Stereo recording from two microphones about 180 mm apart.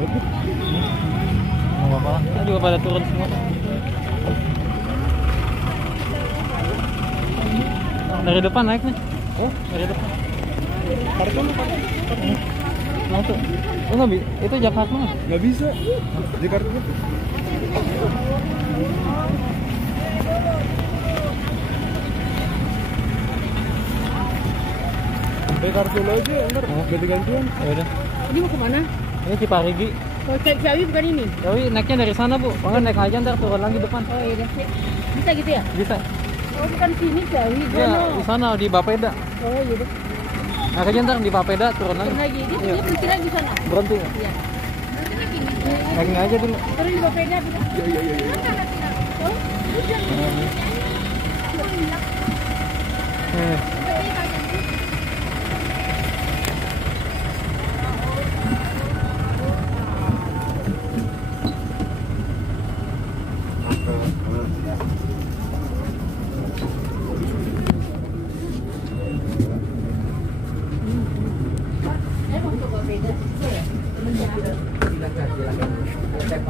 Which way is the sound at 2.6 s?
Centre (ahead or behind).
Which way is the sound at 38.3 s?
5° right (ahead or behind).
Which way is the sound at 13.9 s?
20° right (ahead or behind).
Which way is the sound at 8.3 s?
5° right (ahead or behind).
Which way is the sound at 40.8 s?
5° left (ahead or behind).